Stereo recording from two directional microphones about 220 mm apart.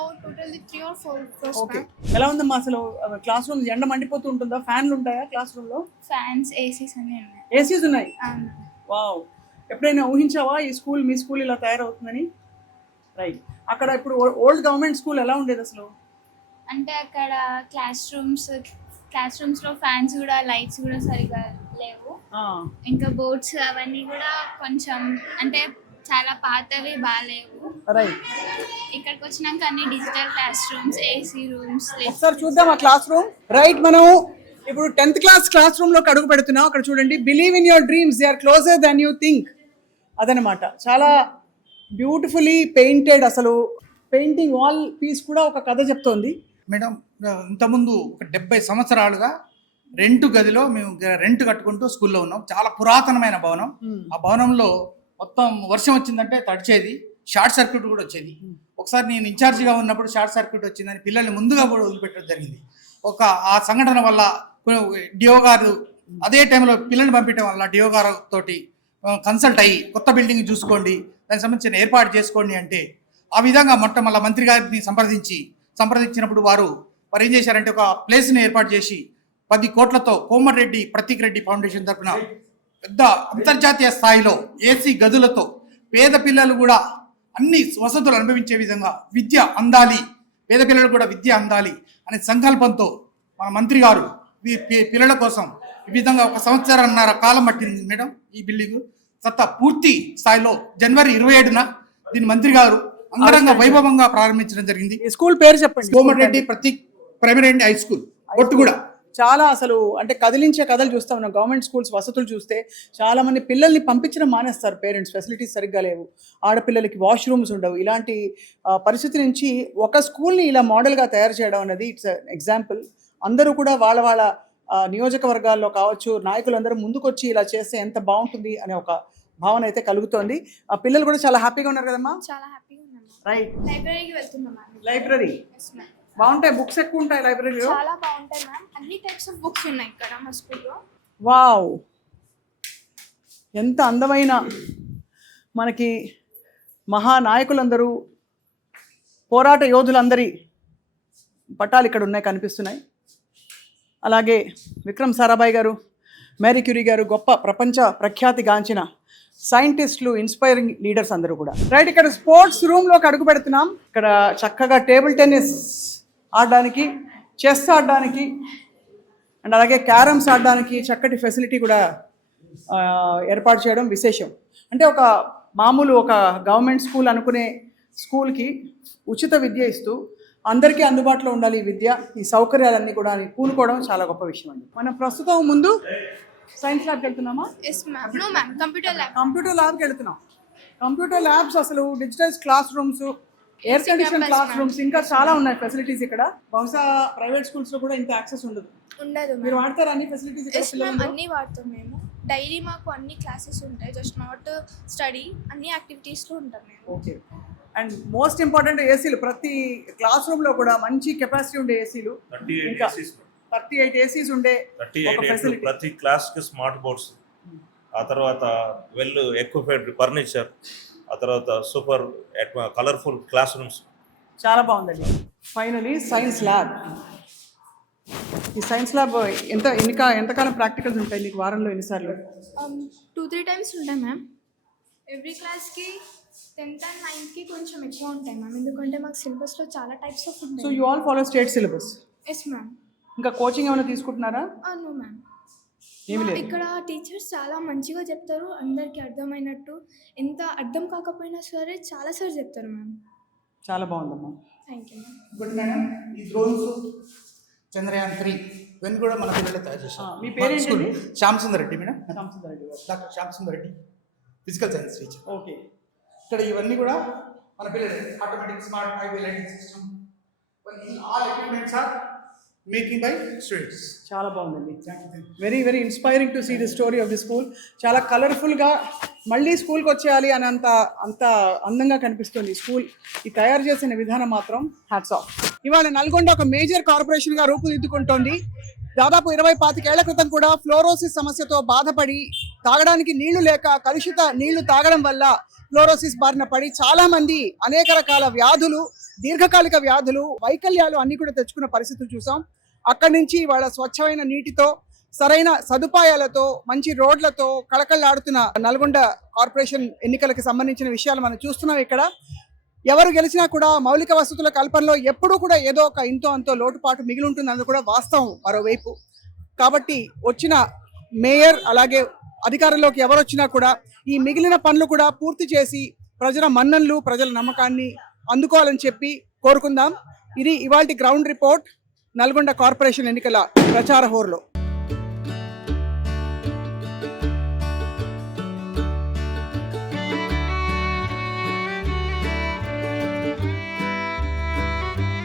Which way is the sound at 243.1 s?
5° right (ahead or behind).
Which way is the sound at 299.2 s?
30° right (ahead or behind).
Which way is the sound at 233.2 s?
65° right (ahead or behind).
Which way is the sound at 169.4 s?
10° right (ahead or behind).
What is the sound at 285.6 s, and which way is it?
A man's voice, 30° right (ahead or behind).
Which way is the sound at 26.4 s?
90° right.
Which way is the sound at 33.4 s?
20° right (ahead or behind).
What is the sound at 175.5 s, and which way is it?
Speech, 10° left (ahead or behind).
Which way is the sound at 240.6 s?
20° left (ahead or behind).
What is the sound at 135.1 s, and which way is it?
A man's voice, 50° left (ahead or behind).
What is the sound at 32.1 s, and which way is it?
Speech, 25° left (ahead or behind).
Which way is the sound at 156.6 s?
35° right (ahead or behind).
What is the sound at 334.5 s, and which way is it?
Music, centre (ahead or behind).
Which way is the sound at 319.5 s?
20° right (ahead or behind).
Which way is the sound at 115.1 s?
20° right (ahead or behind).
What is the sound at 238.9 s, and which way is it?
A woman's voice, 65° right (ahead or behind).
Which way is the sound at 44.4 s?
25° right (ahead or behind).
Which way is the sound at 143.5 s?
25° right (ahead or behind).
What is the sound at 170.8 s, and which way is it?
Speech, 35° right (ahead or behind).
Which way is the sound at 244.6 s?
40° right (ahead or behind).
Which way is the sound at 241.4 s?
40° right (ahead or behind).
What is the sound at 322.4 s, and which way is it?
Speech, 30° right (ahead or behind).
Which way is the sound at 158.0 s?
Centre (ahead or behind).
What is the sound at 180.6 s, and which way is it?
Speech, 30° right (ahead or behind).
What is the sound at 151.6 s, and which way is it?
Speech, 10° right (ahead or behind).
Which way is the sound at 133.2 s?
90° left.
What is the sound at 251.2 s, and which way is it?
A woman's voice, 45° right (ahead or behind).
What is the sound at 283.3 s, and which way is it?
A man's voice, 45° right (ahead or behind).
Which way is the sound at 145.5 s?
Centre (ahead or behind).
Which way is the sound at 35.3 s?
55° right (ahead or behind).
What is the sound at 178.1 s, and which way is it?
Speech, 15° left (ahead or behind).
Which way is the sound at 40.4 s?
35° right (ahead or behind).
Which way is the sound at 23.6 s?
65° right (ahead or behind).